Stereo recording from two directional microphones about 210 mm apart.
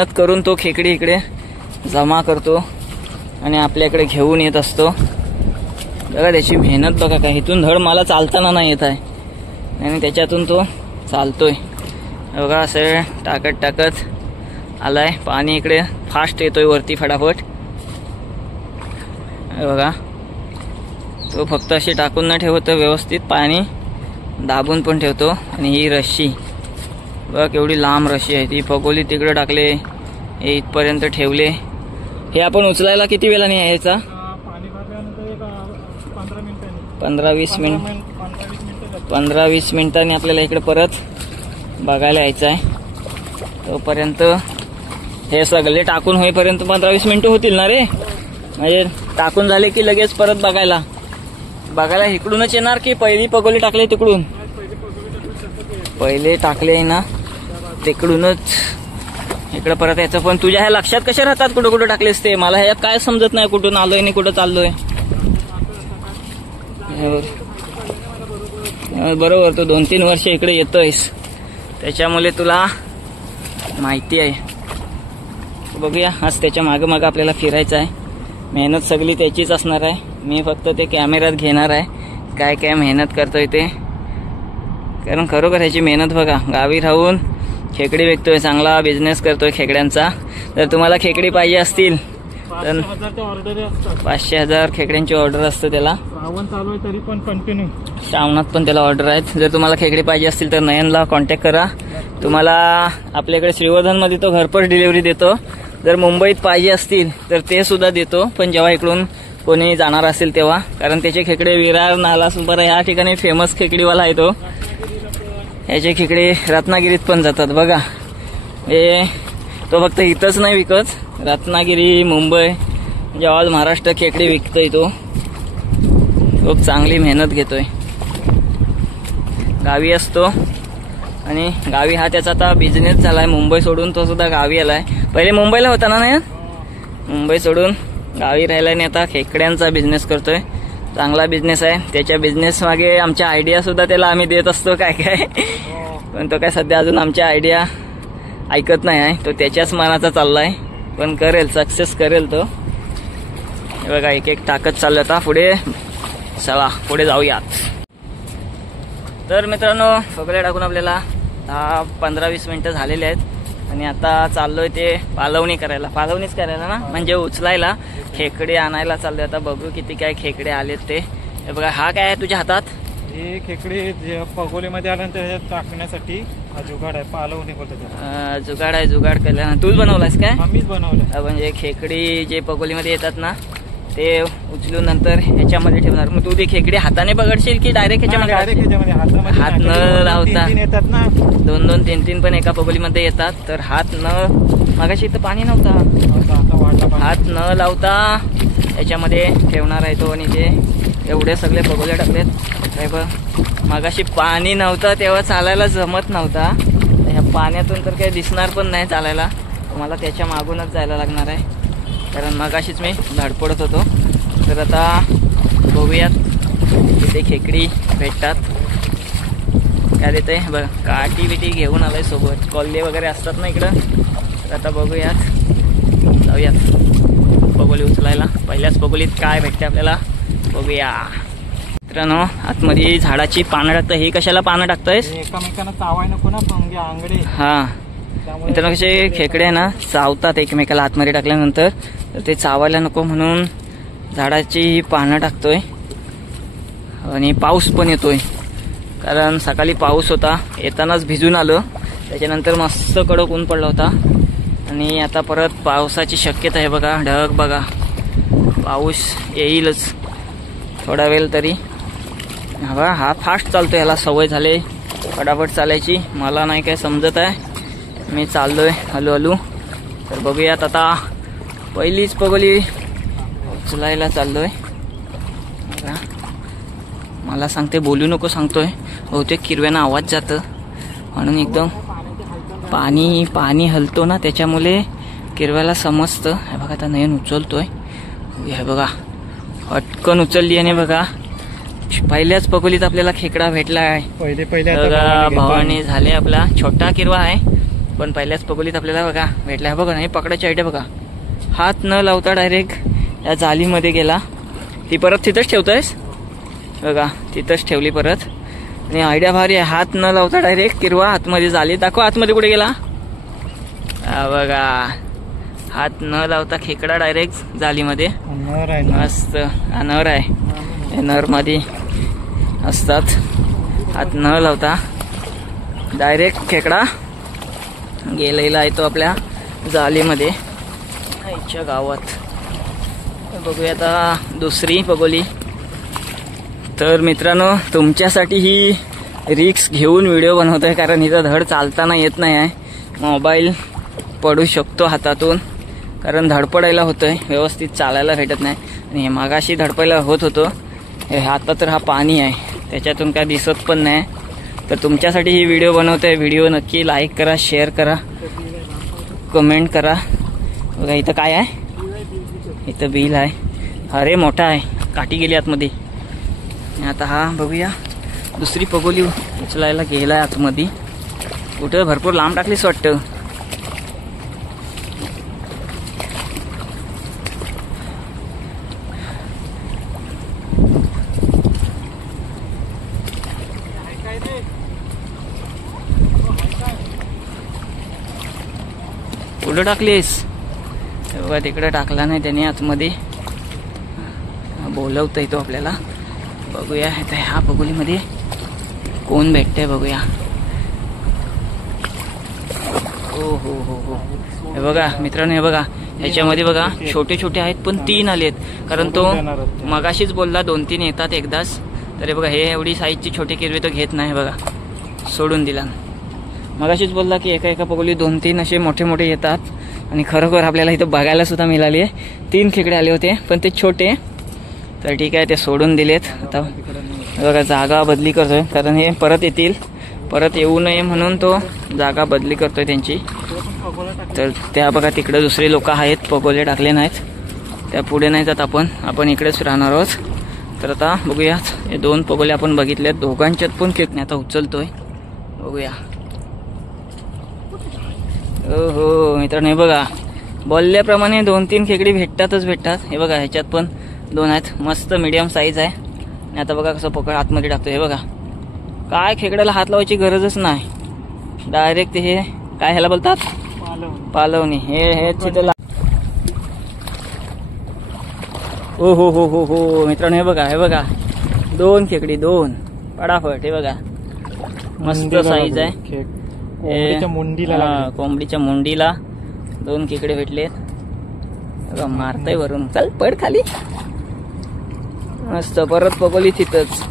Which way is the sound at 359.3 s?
15° right (ahead or behind).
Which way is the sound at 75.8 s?
30° right (ahead or behind).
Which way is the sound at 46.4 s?
35° right (ahead or behind).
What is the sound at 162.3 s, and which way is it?
Speech, 5° right (ahead or behind).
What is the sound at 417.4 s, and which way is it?
Speech, 25° right (ahead or behind).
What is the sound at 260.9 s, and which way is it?
Speech, 15° right (ahead or behind).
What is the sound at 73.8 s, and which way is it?
Speech, 20° right (ahead or behind).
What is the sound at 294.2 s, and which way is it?
Speech, 50° right (ahead or behind).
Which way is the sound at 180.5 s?
15° right (ahead or behind).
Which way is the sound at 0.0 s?
15° right (ahead or behind).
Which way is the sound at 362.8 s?
20° right (ahead or behind).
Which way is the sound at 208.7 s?
Centre (ahead or behind).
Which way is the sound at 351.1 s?
20° right (ahead or behind).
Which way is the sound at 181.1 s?
Centre (ahead or behind).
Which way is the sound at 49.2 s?
15° right (ahead or behind).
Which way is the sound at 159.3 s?
5° right (ahead or behind).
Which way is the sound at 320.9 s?
15° right (ahead or behind).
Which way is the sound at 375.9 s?
Centre (ahead or behind).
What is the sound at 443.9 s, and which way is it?
Speech, centre (ahead or behind).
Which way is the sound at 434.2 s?
15° right (ahead or behind).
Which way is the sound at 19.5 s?
5° right (ahead or behind).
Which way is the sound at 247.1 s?
10° right (ahead or behind).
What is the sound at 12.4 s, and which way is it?
Speech, 10° right (ahead or behind).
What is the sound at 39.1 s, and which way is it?
A man's voice, 30° right (ahead or behind).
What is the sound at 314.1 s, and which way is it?
Speech, centre (ahead or behind).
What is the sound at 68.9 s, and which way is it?
Speech, 45° right (ahead or behind).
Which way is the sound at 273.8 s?
15° right (ahead or behind).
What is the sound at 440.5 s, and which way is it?
Speech, 5° right (ahead or behind).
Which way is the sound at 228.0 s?
5° right (ahead or behind).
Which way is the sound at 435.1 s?
Centre (ahead or behind).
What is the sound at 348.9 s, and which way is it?
Speech, 5° right (ahead or behind).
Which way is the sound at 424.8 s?
5° right (ahead or behind).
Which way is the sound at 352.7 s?
5° right (ahead or behind).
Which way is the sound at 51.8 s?
15° right (ahead or behind).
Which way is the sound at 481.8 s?
Centre (ahead or behind).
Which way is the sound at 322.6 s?
15° right (ahead or behind).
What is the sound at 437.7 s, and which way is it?
A man's voice, 5° right (ahead or behind).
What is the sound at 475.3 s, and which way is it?
Speech, 5° right (ahead or behind).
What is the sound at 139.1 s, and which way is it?
Speech, 10° right (ahead or behind).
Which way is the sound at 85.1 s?
Centre (ahead or behind).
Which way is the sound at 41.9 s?
35° right (ahead or behind).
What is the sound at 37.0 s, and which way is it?
A man's voice, 40° right (ahead or behind).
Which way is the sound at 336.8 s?
10° right (ahead or behind).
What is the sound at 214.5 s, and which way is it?
Speech, centre (ahead or behind).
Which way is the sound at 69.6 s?
45° right (ahead or behind).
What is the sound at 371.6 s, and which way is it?
Speech, 15° right (ahead or behind).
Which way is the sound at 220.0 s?
10° right (ahead or behind).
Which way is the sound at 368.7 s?
5° right (ahead or behind).